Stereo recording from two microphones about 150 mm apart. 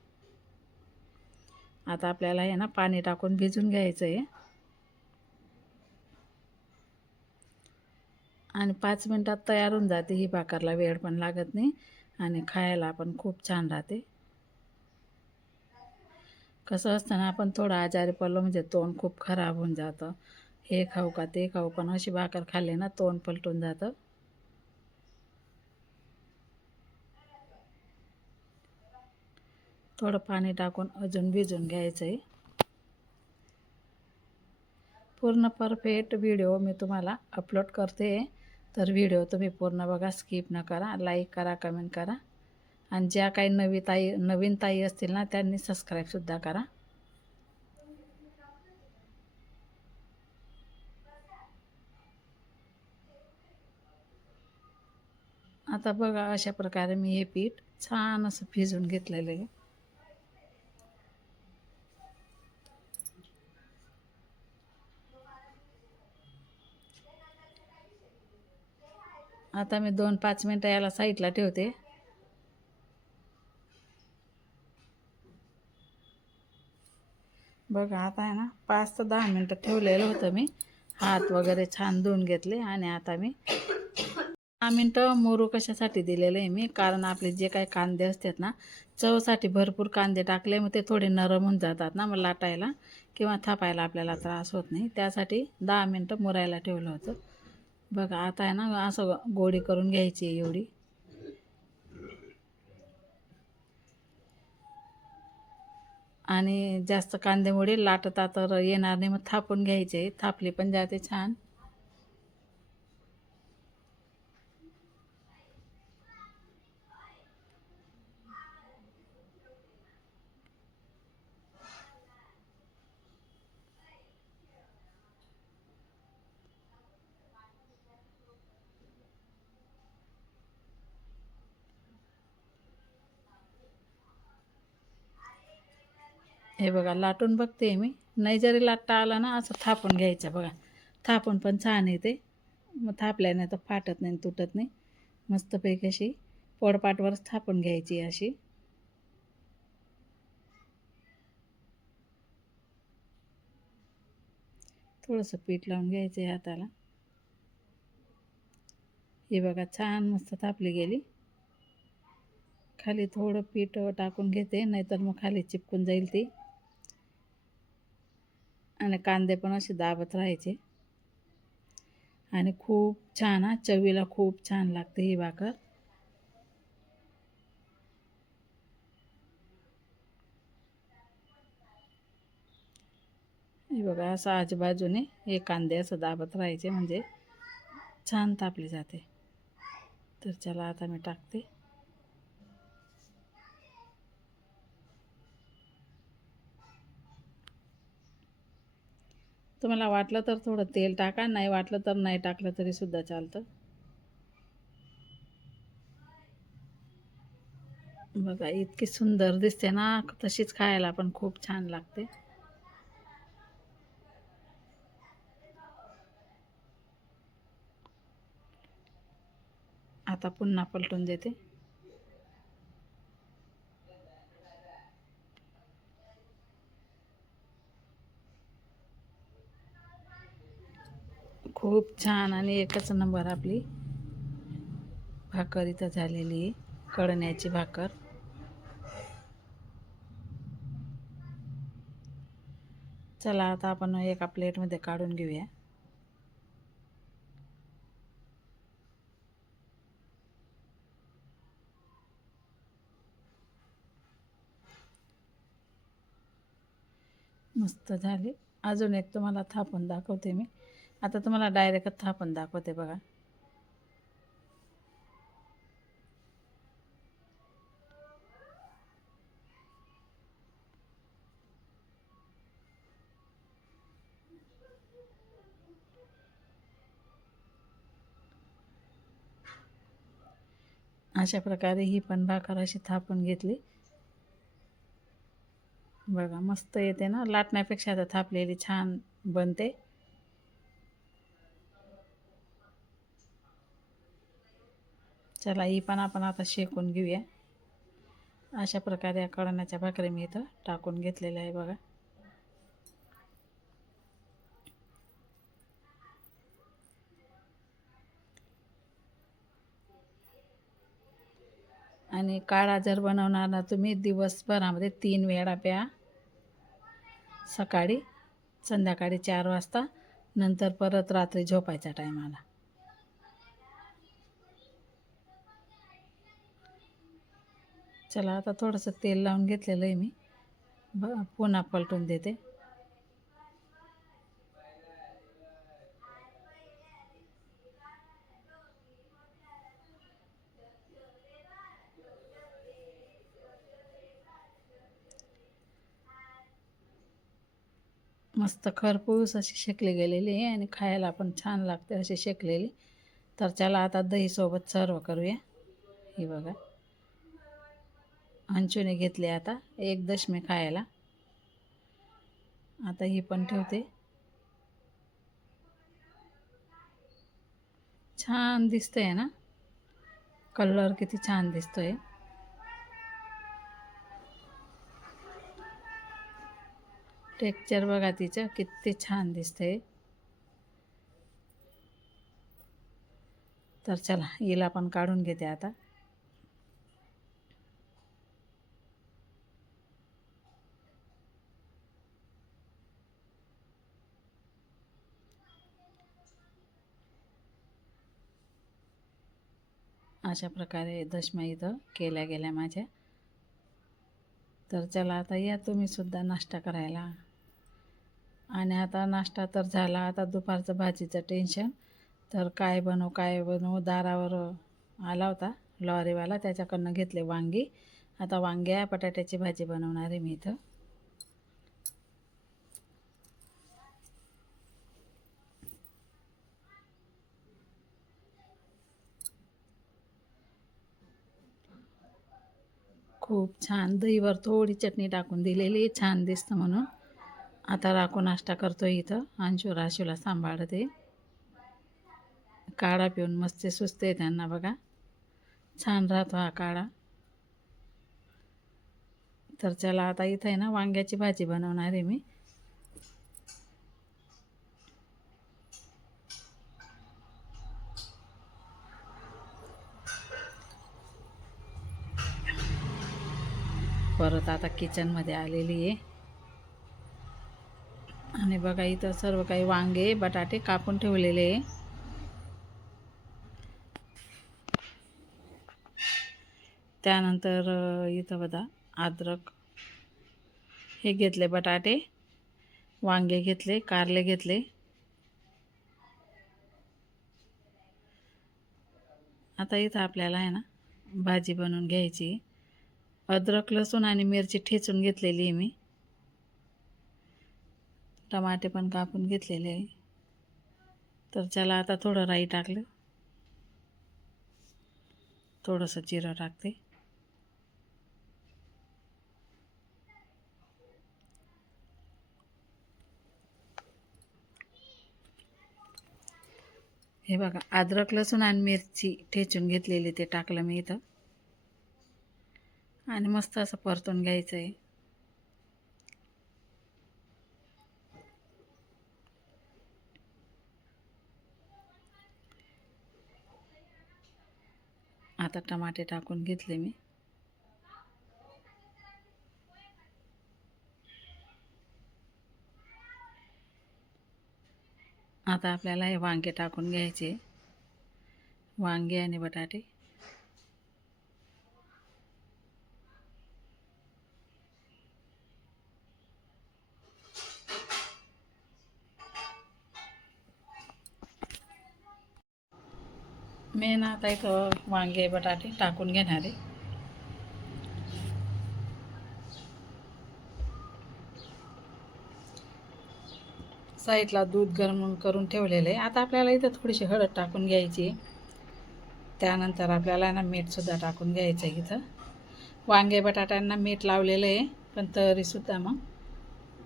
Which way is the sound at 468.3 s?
Centre (ahead or behind).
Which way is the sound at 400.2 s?
5° right (ahead or behind).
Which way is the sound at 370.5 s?
Centre (ahead or behind).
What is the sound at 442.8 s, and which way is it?
Speech, centre (ahead or behind).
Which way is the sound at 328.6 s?
5° right (ahead or behind).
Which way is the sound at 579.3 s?
Centre (ahead or behind).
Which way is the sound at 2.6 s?
55° left (ahead or behind).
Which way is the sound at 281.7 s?
5° right (ahead or behind).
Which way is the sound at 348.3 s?
Centre (ahead or behind).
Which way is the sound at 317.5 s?
5° right (ahead or behind).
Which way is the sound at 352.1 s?
5° right (ahead or behind).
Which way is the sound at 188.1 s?
Centre (ahead or behind).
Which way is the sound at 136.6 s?
10° right (ahead or behind).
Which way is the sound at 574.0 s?
Centre (ahead or behind).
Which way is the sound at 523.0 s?
10° left (ahead or behind).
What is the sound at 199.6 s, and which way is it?
A woman's voice, centre (ahead or behind).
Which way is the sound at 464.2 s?
Centre (ahead or behind).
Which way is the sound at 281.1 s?
5° right (ahead or behind).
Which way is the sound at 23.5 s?
Centre (ahead or behind).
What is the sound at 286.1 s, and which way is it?
A woman's voice, 5° right (ahead or behind).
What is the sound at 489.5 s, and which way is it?
A woman's voice, 10° left (ahead or behind).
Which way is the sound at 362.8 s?
5° right (ahead or behind).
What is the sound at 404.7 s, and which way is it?
Speech, 5° right (ahead or behind).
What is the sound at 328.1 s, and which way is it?
A woman's voice, centre (ahead or behind).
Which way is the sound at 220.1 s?
Centre (ahead or behind).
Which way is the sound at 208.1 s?
5° left (ahead or behind).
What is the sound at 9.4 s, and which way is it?
A woman's voice, 60° left (ahead or behind).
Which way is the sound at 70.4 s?
10° right (ahead or behind).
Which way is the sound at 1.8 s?
Centre (ahead or behind).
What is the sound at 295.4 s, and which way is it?
A woman's voice, 5° right (ahead or behind).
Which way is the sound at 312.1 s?
Centre (ahead or behind).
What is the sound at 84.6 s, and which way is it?
Speech, 10° right (ahead or behind).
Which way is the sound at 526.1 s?
10° left (ahead or behind).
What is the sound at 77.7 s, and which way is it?
Speech, 20° right (ahead or behind).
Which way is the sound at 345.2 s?
5° right (ahead or behind).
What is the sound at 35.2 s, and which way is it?
A woman's voice, centre (ahead or behind).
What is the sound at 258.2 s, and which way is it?
Speech, 5° right (ahead or behind).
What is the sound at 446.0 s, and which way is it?
A woman's voice, centre (ahead or behind).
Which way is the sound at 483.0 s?
10° left (ahead or behind).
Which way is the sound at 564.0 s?
Centre (ahead or behind).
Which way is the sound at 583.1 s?
Centre (ahead or behind).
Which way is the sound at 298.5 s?
5° right (ahead or behind).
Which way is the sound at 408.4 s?
5° right (ahead or behind).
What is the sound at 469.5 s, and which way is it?
A woman's voice, centre (ahead or behind).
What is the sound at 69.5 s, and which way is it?
Speech, 10° right (ahead or behind).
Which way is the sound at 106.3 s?
10° right (ahead or behind).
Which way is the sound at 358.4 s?
Centre (ahead or behind).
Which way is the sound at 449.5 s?
5° right (ahead or behind).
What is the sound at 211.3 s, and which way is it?
A woman's voice, 5° left (ahead or behind).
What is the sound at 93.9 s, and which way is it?
Speech, 10° right (ahead or behind).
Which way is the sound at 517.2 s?
15° left (ahead or behind).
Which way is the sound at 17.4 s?
80° left.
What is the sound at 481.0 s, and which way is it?
A woman's voice, 5° left (ahead or behind).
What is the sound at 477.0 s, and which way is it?
A woman's voice, 10° left (ahead or behind).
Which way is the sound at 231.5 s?
5° left (ahead or behind).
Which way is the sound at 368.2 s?
Centre (ahead or behind).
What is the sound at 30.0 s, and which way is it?
A woman's voice, centre (ahead or behind).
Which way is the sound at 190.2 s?
Centre (ahead or behind).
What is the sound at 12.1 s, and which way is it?
A woman's voice, centre (ahead or behind).